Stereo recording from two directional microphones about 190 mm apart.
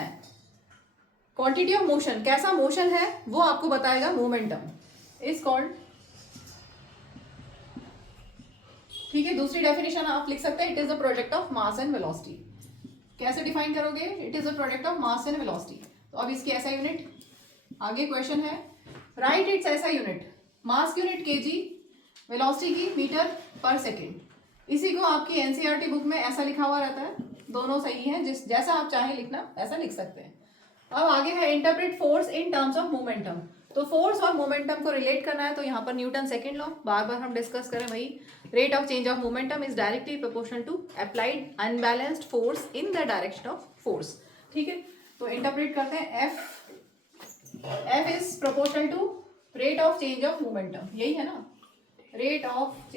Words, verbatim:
Quantity of motion, कैसा motion है वो आपको बताएगा मोमेंटम, इज कॉल्ड, ठीक है। दूसरी डेफिनेशन आप लिख सकते हैं, it is a product of mass and velocity. कैसे डिफाइन करोगे, it is a product of mass and velocity. तो अब इसकी ऐसा यूनिट, आगे क्वेश्चन है, राइट इट्स ऐसा यूनिट, मास की यूनिट केजी, वेलोसिटी की मीटर पर सेकेंड। इसी को आपकी एनसीईआरटी बुक में ऐसा लिखा हुआ रहता है, दोनों सही है, जिस जैसा आप चाहें लिखना ऐसा लिख सकते हैं। अब आगे है interpret force in terms of momentum. तो फोर्स और मोमेंटम को रिलेट करना है, तो यहाँ पर न्यूटन सेकंड लॉ बार बार हम डिस्कस करें वही, rate of change of momentum is directly proportional to applied unbalanced force in the direction of force, ठीक है। तो इंटरप्रेट करते हैं, F F is proportional to rate of change of momentum, यही है ना, रेट ऑफ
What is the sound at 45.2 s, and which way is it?
A woman's voice, 15° right (ahead or behind).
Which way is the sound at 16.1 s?
20° right (ahead or behind).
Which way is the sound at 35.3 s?
5° right (ahead or behind).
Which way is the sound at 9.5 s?
20° right (ahead or behind).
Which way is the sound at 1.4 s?
20° right (ahead or behind).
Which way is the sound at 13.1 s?
20° right (ahead or behind).